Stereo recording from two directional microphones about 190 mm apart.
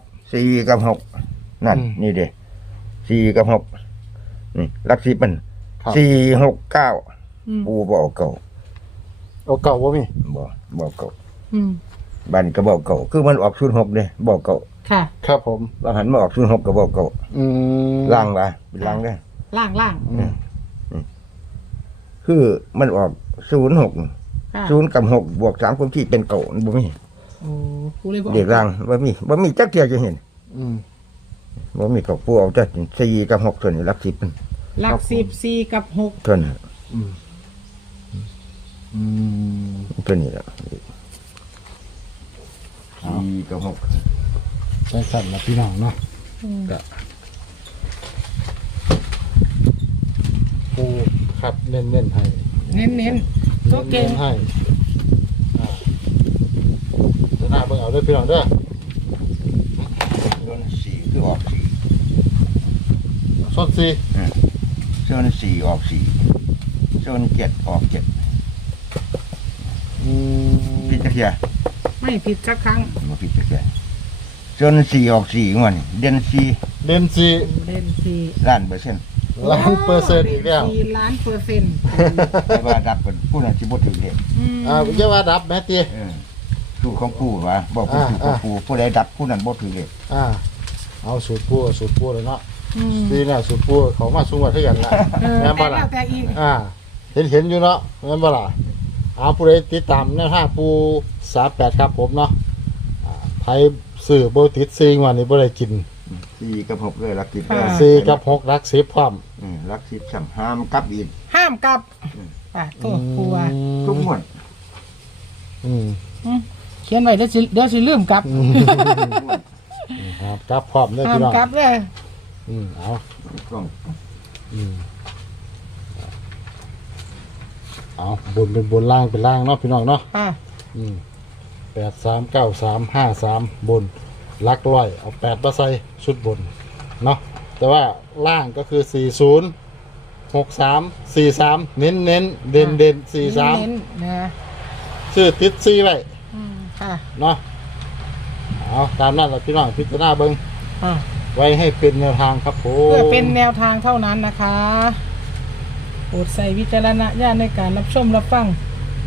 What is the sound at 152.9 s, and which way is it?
Speech, 35° right (ahead or behind).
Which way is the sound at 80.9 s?
60° right (ahead or behind).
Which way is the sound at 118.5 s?
25° right (ahead or behind).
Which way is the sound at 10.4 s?
15° right (ahead or behind).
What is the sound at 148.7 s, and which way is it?
Speech, 35° left (ahead or behind).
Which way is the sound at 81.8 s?
20° left (ahead or behind).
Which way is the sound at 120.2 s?
35° left (ahead or behind).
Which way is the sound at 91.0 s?
25° left (ahead or behind).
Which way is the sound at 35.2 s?
40° right (ahead or behind).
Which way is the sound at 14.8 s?
30° right (ahead or behind).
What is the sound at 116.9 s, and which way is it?
Speech, 30° right (ahead or behind).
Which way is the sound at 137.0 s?
30° left (ahead or behind).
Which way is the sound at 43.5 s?
5° left (ahead or behind).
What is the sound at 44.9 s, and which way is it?
Speech, 30° left (ahead or behind).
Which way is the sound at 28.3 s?
15° right (ahead or behind).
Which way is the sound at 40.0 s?
15° right (ahead or behind).